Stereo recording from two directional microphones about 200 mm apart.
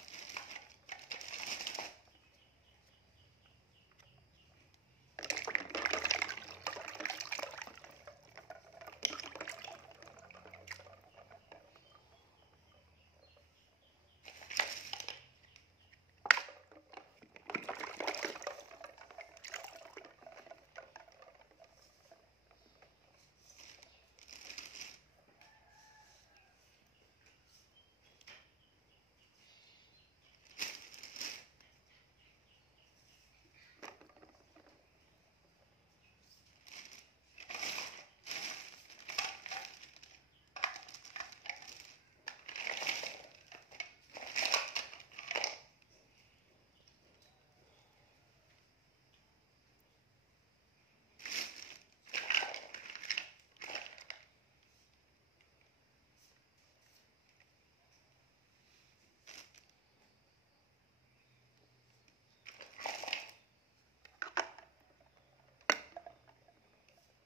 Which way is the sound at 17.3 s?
Centre (ahead or behind).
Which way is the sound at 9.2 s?
10° left (ahead or behind).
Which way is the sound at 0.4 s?
35° left (ahead or behind).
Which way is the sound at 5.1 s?
20° left (ahead or behind).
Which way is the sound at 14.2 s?
35° left (ahead or behind).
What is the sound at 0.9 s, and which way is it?
Crushing, 40° left (ahead or behind).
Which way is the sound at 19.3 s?
10° left (ahead or behind).